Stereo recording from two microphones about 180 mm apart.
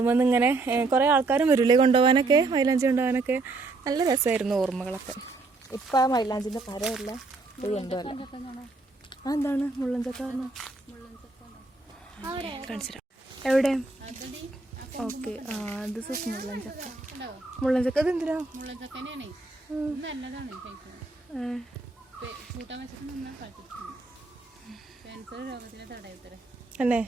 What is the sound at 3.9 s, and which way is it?
A woman's voice, 20° right (ahead or behind).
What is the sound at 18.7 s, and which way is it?
Speech, 90° right.